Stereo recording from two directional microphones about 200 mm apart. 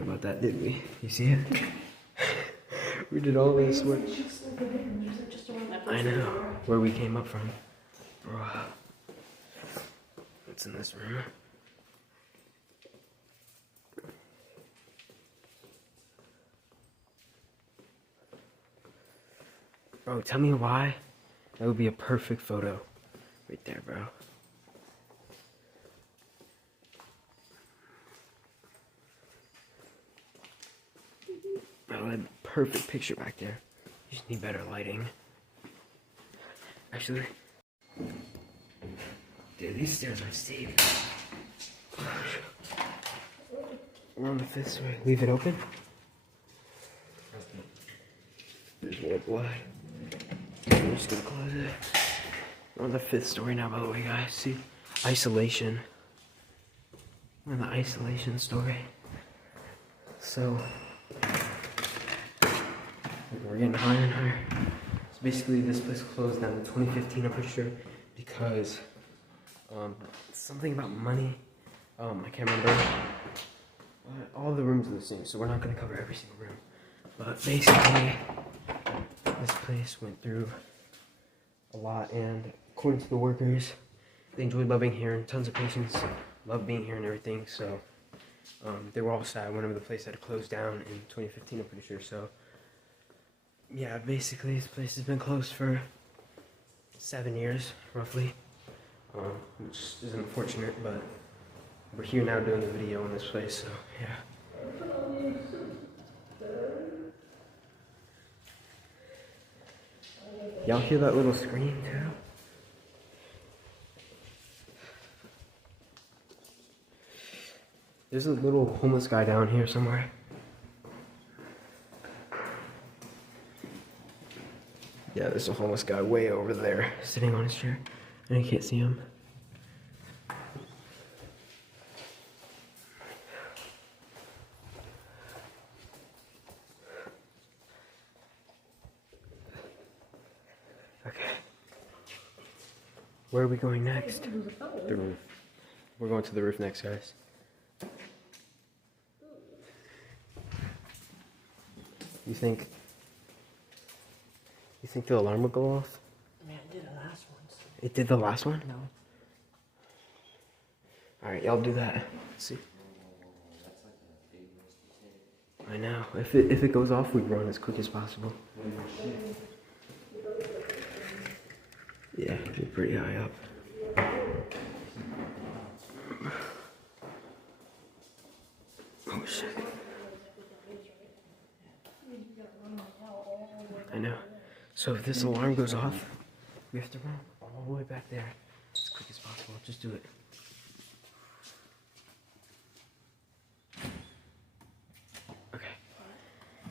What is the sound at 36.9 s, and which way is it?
Speech, 5° left (ahead or behind).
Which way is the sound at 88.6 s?
Centre (ahead or behind).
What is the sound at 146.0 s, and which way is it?
Speech, centre (ahead or behind).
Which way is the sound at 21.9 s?
5° right (ahead or behind).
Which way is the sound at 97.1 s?
Centre (ahead or behind).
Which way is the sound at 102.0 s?
Centre (ahead or behind).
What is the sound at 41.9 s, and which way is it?
Speech, centre (ahead or behind).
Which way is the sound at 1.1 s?
5° left (ahead or behind).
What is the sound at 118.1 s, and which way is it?
A man's voice, 15° right (ahead or behind).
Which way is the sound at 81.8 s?
15° right (ahead or behind).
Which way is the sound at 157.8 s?
10° left (ahead or behind).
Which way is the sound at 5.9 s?
Centre (ahead or behind).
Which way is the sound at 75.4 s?
Centre (ahead or behind).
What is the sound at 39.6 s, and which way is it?
Speech, 10° right (ahead or behind).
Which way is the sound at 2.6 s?
10° right (ahead or behind).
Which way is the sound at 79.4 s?
5° right (ahead or behind).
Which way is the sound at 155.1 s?
Centre (ahead or behind).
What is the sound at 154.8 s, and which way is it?
Speech, 15° left (ahead or behind).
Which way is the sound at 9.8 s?
15° right (ahead or behind).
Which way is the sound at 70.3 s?
10° right (ahead or behind).